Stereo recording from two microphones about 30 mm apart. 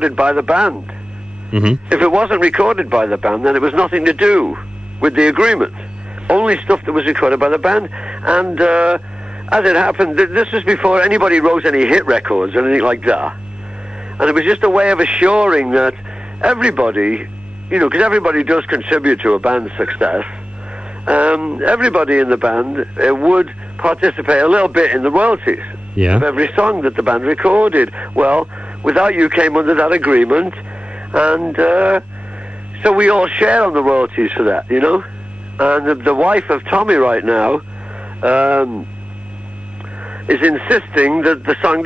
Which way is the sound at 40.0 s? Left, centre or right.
Right.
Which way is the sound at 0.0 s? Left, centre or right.
Right.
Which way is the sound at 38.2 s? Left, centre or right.
Right.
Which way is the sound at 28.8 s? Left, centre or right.
Right.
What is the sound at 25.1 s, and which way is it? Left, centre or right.
Speech, right.